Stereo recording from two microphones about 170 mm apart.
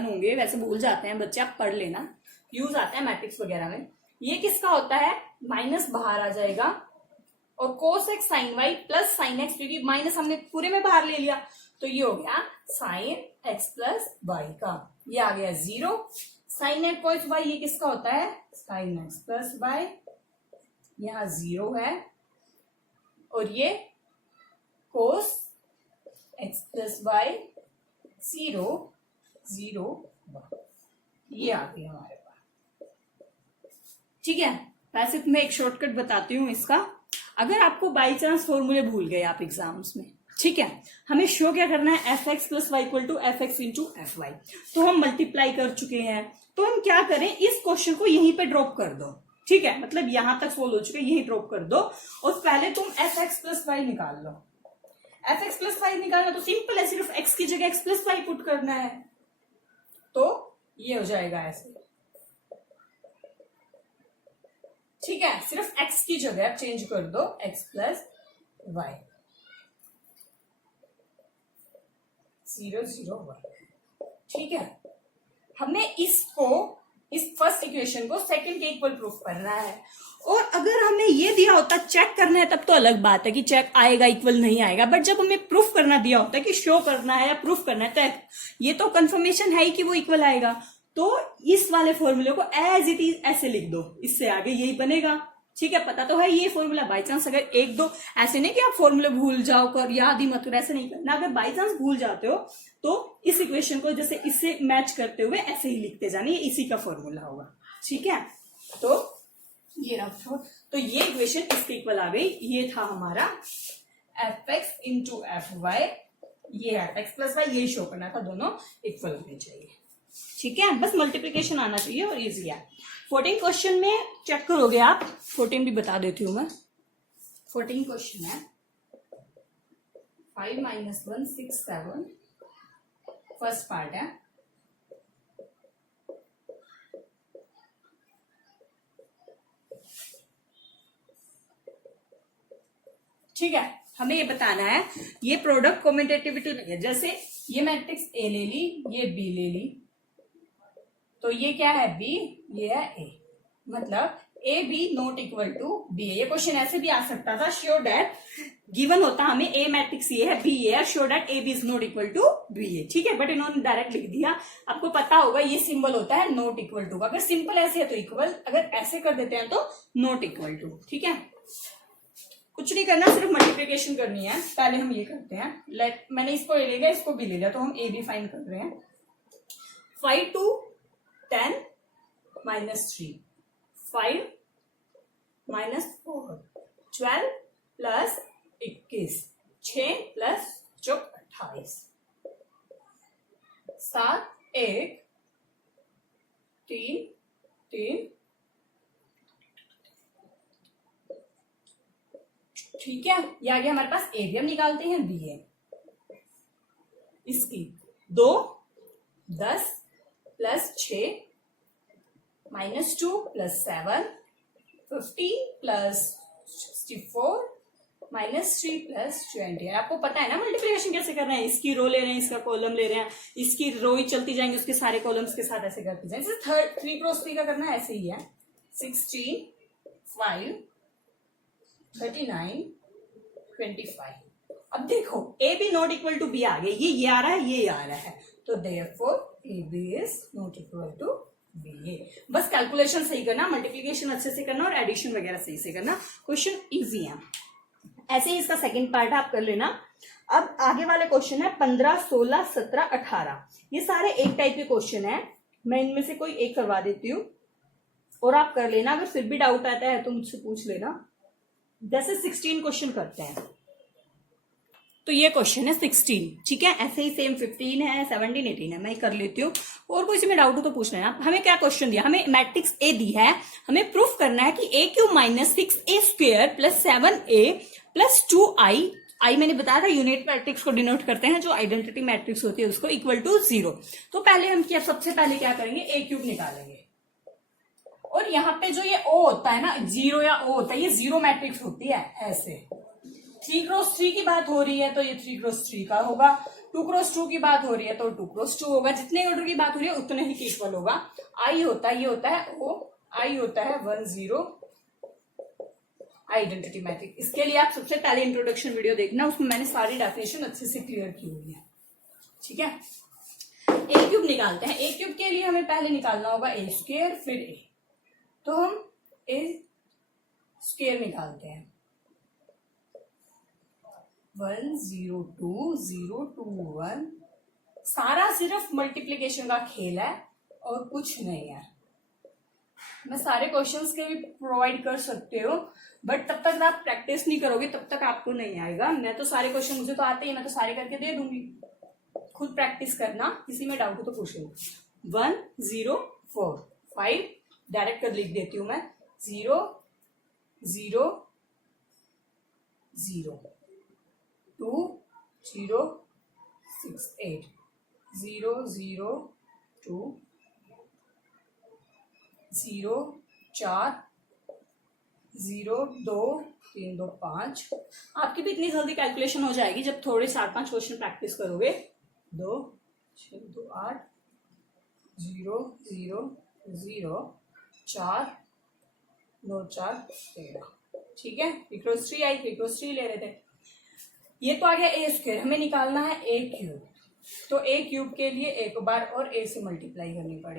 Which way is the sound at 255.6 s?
10° right (ahead or behind).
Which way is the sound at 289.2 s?
15° right (ahead or behind).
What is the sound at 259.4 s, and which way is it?
A woman's voice, 25° right (ahead or behind).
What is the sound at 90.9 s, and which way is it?
A woman's voice, 45° right (ahead or behind).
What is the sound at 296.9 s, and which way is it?
A woman's voice, 20° right (ahead or behind).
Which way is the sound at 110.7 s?
20° right (ahead or behind).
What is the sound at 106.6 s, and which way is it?
A woman's voice, 50° right (ahead or behind).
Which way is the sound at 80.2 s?
50° right (ahead or behind).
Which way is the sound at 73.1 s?
25° right (ahead or behind).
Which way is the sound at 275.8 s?
40° right (ahead or behind).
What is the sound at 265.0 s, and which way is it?
A woman's voice, 40° right (ahead or behind).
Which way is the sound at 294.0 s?
20° right (ahead or behind).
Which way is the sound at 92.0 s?
45° right (ahead or behind).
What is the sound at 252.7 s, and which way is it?
A woman's voice, 10° right (ahead or behind).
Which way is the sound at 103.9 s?
45° right (ahead or behind).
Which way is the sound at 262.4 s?
35° right (ahead or behind).